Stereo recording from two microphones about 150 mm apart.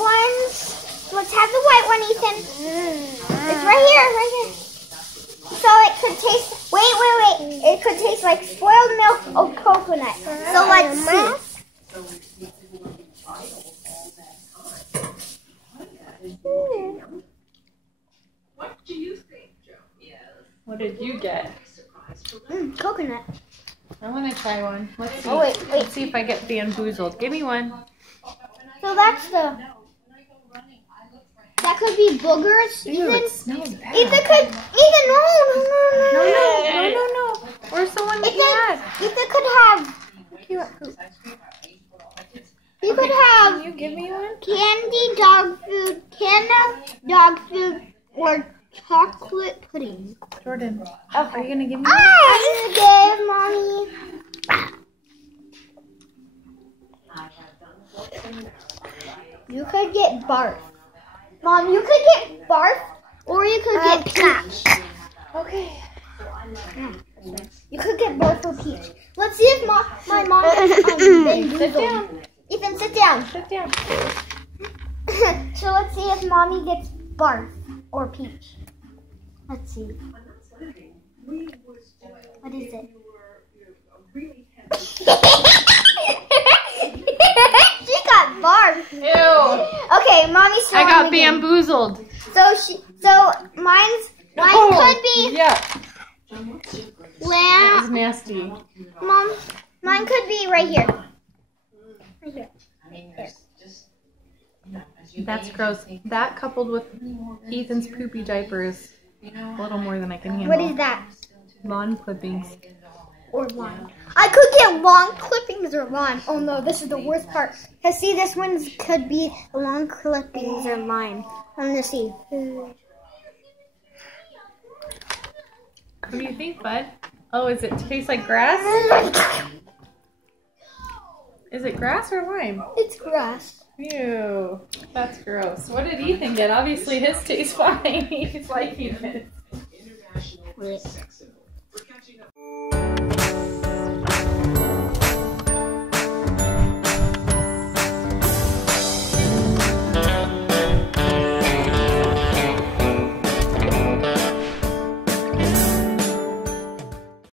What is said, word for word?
Ones. Let's have the white one, Ethan. It's right here, right here. So it could taste. Wait, wait, wait. It could taste like spoiled milk or coconut. So let's see. Mm. What do you think, Joe? Yes. What did you get? Mm, coconut. I want to try one. Let's see. Oh, wait, wait. Let's see if I get bamboozled. Give me one. So that's the. That could be boogers. Ew, Ethan. It smells bad. Ethan could. Ethan, no, no, no, no, no, no, no, no. Where's the one that you had? Ethan could have. You, you okay, could have. Can you give me one? Candy, dog food, candy, dog food, or chocolate pudding. Jordan, oh, are you gonna give me? Ah, give mommy. You could get barf. Mom, you could get barf, or you could get uh, peach. Okay. You could get barf or peach. Let's see if mom, my mom um, been Sit down. Ethan, sit down. Sit down. So let's see if mommy gets barf or peach. Let's see. What is it? She got barf. Ew. Okay, mommy's throwing I got again. bamboozled. So she, so mine's, mine oh, could be. Yeah. Lamb. That was nasty. Mom, mine could be right here. Right here. There. That's gross. That coupled with Ethan's poopy diapers, a little more than I can handle. What is that? Lawn clippings. Or lawn. I could get lawn clippings or lawn. Oh no, this is the worst part. Cause see, this one could be lawn clippings or lime. I'm gonna see. What do you think, bud? Oh, is it taste like grass? Is it grass or lime? It's grass. Ew, that's gross. What did Ethan get? Obviously his tastes fine. He's like Ethan.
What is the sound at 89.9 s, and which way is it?
A woman's voice, 15° left (ahead or behind).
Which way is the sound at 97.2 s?
30° left (ahead or behind).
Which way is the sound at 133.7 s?
5° left (ahead or behind).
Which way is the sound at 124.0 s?
10° right (ahead or behind).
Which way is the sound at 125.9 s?
20° left (ahead or behind).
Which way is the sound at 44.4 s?
30° left (ahead or behind).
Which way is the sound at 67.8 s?
15° left (ahead or behind).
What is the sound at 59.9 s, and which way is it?
Child singing, 20° left (ahead or behind).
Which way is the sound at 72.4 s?
15° left (ahead or behind).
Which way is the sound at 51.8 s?
15° right (ahead or behind).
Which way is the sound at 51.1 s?
20° left (ahead or behind).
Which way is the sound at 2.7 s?
10° right (ahead or behind).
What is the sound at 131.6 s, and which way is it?
A woman's voice, centre (ahead or behind).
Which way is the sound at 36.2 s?
5° right (ahead or behind).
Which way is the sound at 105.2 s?
10° left (ahead or behind).